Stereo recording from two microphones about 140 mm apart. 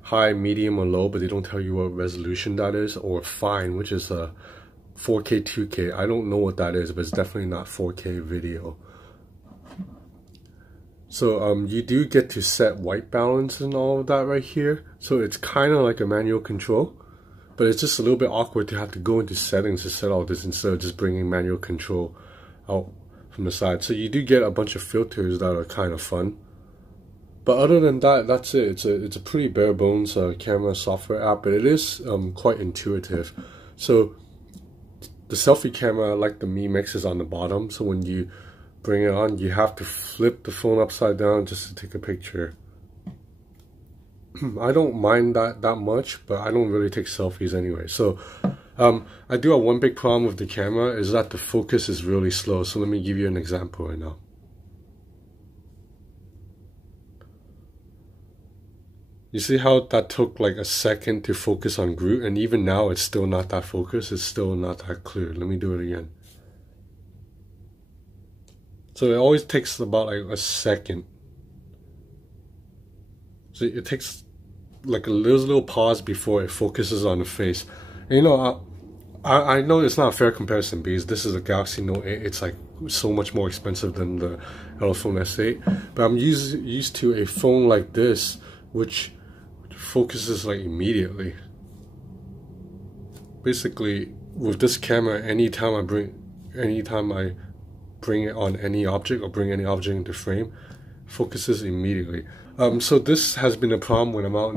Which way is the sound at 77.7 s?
30° left (ahead or behind).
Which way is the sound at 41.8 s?
15° right (ahead or behind).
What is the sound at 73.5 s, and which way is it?
Speech, 5° right (ahead or behind).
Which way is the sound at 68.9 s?
Centre (ahead or behind).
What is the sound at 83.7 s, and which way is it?
Speech, centre (ahead or behind).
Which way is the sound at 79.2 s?
5° right (ahead or behind).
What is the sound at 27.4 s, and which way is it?
Speech, 25° right (ahead or behind).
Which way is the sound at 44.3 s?
15° right (ahead or behind).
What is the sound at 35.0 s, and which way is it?
Speech, 35° right (ahead or behind).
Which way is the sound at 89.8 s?
5° right (ahead or behind).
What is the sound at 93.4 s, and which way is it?
Speech, centre (ahead or behind).